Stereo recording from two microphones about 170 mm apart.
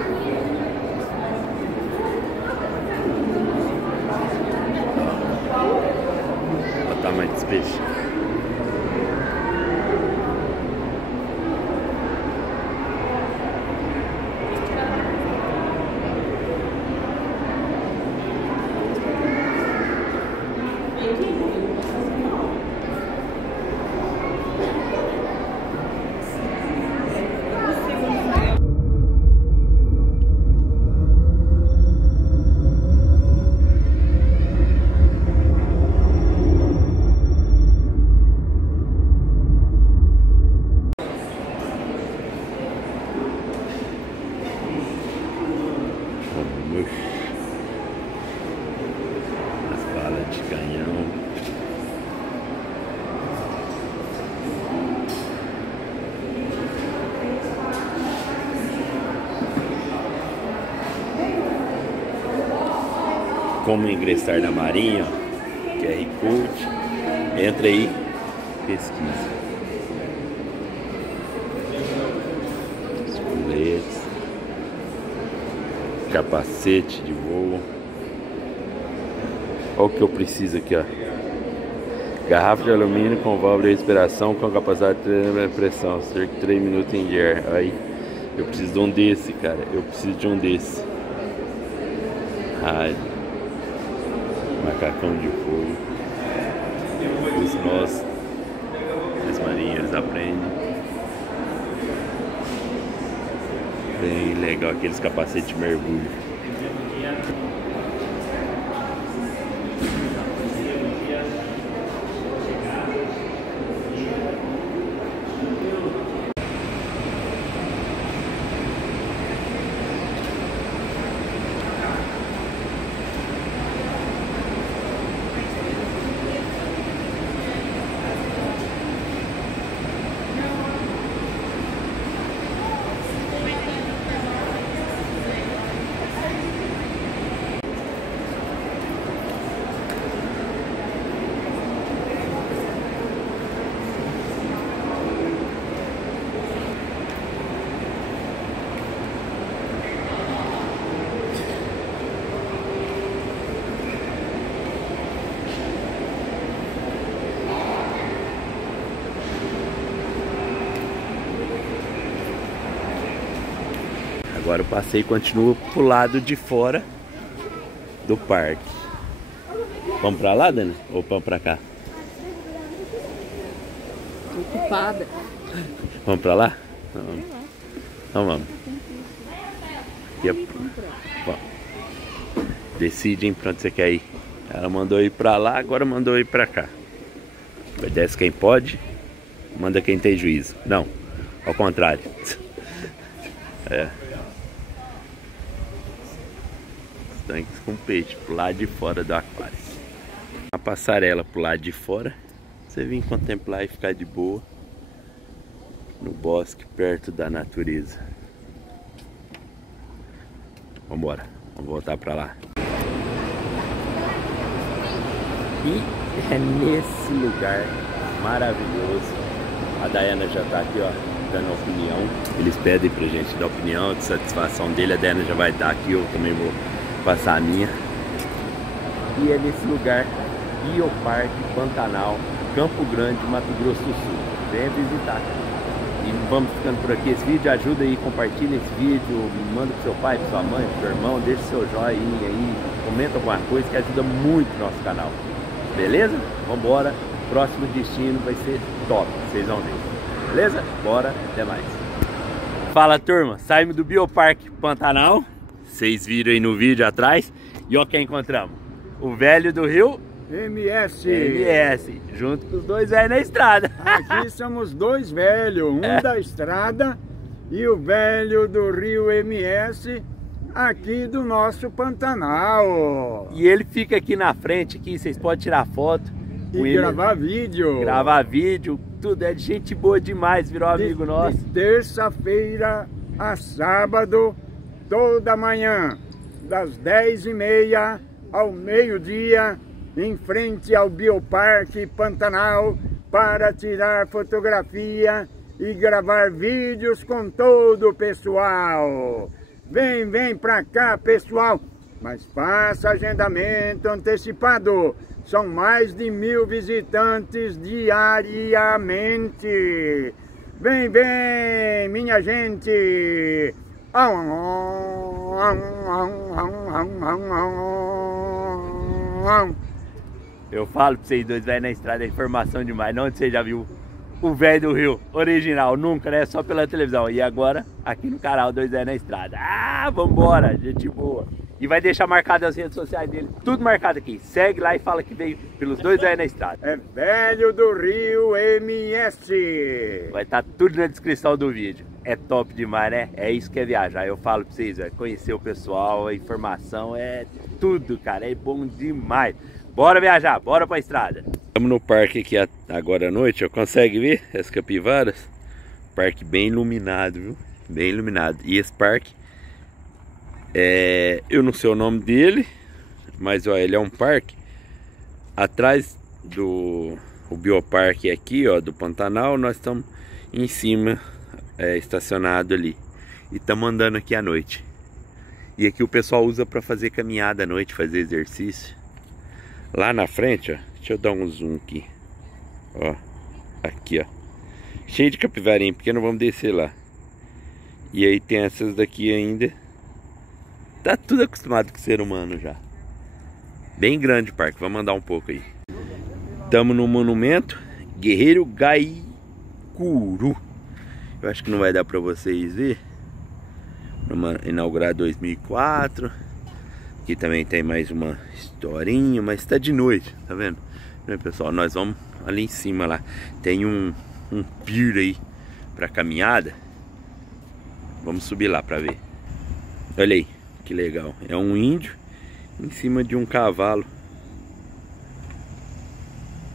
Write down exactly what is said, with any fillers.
Tá mais despeixe. As balas de canhão. Como ingressar na Marinha, Q R Code. Entra aí, pesquisa. Os coletes. Capacete de voo. Olha o que eu preciso aqui, ó. Garrafa de alumínio com válvula de respiração com capacidade de pressão, cerca de três minutos em ar. Aí, eu preciso de um desse, cara. Eu preciso de um desse. Ai, macacão de fogo. Os nós, os marinheiros aprendem. Bem legal aqueles capacetes de mergulho. Agora o passeio continua pro lado de fora do parque. Vamos pra lá, Dani? Ou vamos pra cá? Ocupada. Vamos pra lá? Então vamos. Então vamos. E a... Bom, decide pra onde você quer ir. Ela mandou ir pra lá, agora mandou ir pra cá. Obedece quem pode, manda quem tem juízo. Não, ao contrário. É. Tanques com peixe pro lado de fora do aquário. A passarela pro lado de fora. Você vir contemplar e ficar de boa no bosque, perto da natureza. Vambora, vamos voltar pra lá. E é nesse lugar maravilhoso. A Daiana já tá aqui, ó, dando opinião. Eles pedem pra gente dar opinião, de satisfação dele. A Daiana já vai dar aqui, eu também vou passar a minha. E é nesse lugar, Bioparque Pantanal, Campo Grande, Mato Grosso do Sul. Venha visitar. E vamos ficando por aqui. Esse vídeo ajuda aí, compartilha esse vídeo, manda pro seu pai, pra sua mãe, pro seu irmão, deixa seu joinha aí, comenta alguma coisa que ajuda muito o nosso canal. Beleza? Vambora. Próximo destino vai ser top, vocês vão ver. Beleza? Bora, até mais. Fala, turma, saímos do Bioparque Pantanal, vocês viram aí no vídeo atrás, e ó quem encontramos, o velho do Rio M S M S, junto com os dois velhos na estrada. Aqui somos dois velhos, um é. da estrada e o velho do Rio M S aqui do nosso Pantanal. E ele fica aqui na frente, aqui vocês podem tirar foto e ele, gravar vídeo. Gravar vídeo, tudo é de gente boa demais, virou de, amigo nosso. De terça-feira a sábado, toda manhã, das dez e meia ao meio-dia, em frente ao Bioparque Pantanal, para tirar fotografia e gravar vídeos com todo o pessoal. Vem, vem pra cá, pessoal, mas faça agendamento antecipado. São mais de mil visitantes diariamente. Vem, vem, minha gente. Eu falo pra vocês dois velhos na estrada, é informação demais. Não, onde você já viu o velho do Rio original? Nunca, né? Só pela televisão. E agora, aqui no canal, dois velhos na estrada. Ah, vambora, gente boa. E vai deixar marcado as redes sociais dele, tudo marcado aqui. Segue lá e fala que veio pelos dois velhos na estrada. É velho do Rio M S. Vai estar tudo na descrição do vídeo. É top demais, né? É isso que é viajar. Eu falo pra vocês, é conhecer o pessoal, a informação, é tudo, cara. É bom demais. Bora viajar, bora pra estrada. Estamos no parque aqui agora à noite, ó. Consegue ver as capivaras? Parque bem iluminado, viu? Bem iluminado. E esse parque, é, eu não sei o nome dele, mas ó, ele é um parque atrás do o Bioparque aqui, ó, do Pantanal. Nós estamos em cima, é, estacionado ali, e estamos andando aqui à noite. E aqui o pessoal usa para fazer caminhada à noite, fazer exercício. Lá na frente, ó, deixa eu dar um zoom aqui, ó, aqui, ó, cheio de capivarinha pequena. Vamos descer lá. E aí tem essas daqui ainda. Tá tudo acostumado com o ser humano já. Bem grande o parque, vamos andar um pouco aí. Estamos no monumento Guerreiro Gaicuru. Eu acho que não vai dar pra vocês ver. Inaugurado em dois mil e quatro. Aqui também tem mais uma historinha, mas tá de noite, tá vendo? Né, pessoal, nós vamos ali em cima lá. Tem um, um pier aí pra caminhada. Vamos subir lá pra ver. Olha aí. Que legal, é um índio em cima de um cavalo.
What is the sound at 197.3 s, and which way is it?
Speech, 5° left (ahead or behind).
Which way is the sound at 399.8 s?
Centre (ahead or behind).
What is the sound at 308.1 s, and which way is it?
Speech, 15° left (ahead or behind).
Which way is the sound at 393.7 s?
5° left (ahead or behind).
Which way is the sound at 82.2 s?
5° left (ahead or behind).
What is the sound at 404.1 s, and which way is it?
Speech, centre (ahead or behind).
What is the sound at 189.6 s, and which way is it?
Speech, 5° left (ahead or behind).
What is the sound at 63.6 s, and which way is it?
Speech, 5° left (ahead or behind).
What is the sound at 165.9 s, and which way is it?
Speech, 10° left (ahead or behind).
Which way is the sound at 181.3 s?
15° left (ahead or behind).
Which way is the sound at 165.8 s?
10° left (ahead or behind).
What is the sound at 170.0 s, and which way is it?
A man's voice, 40° left (ahead or behind).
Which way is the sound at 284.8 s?
20° left (ahead or behind).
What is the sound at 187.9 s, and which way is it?
Speech, 20° left (ahead or behind).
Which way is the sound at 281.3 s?
20° left (ahead or behind).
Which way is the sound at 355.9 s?
5° left (ahead or behind).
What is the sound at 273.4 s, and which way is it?
Speech, centre (ahead or behind).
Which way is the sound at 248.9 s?
10° left (ahead or behind).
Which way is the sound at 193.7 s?
5° right (ahead or behind).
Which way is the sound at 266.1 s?
20° left (ahead or behind).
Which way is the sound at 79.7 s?
10° left (ahead or behind).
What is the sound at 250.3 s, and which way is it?
Speech, 10° left (ahead or behind).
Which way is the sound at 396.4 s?
5° left (ahead or behind).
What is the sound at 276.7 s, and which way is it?
Speech, 20° left (ahead or behind).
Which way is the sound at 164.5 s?
25° left (ahead or behind).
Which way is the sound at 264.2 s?
20° left (ahead or behind).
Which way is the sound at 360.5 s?
5° left (ahead or behind).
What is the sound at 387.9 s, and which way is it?
Speech, 10° left (ahead or behind).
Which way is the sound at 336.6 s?
20° left (ahead or behind).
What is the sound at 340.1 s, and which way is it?
Speech, 10° right (ahead or behind).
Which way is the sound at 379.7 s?
Centre (ahead or behind).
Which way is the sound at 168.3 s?
15° left (ahead or behind).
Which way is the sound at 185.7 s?
20° left (ahead or behind).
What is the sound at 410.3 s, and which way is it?
Speech, centre (ahead or behind).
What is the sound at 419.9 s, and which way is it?
Speech, centre (ahead or behind).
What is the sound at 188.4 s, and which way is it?
Speech, 5° left (ahead or behind).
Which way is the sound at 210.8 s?
5° left (ahead or behind).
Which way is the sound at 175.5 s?
35° left (ahead or behind).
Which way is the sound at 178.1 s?
25° left (ahead or behind).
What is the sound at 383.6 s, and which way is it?
Speech, 5° left (ahead or behind).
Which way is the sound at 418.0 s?
Centre (ahead or behind).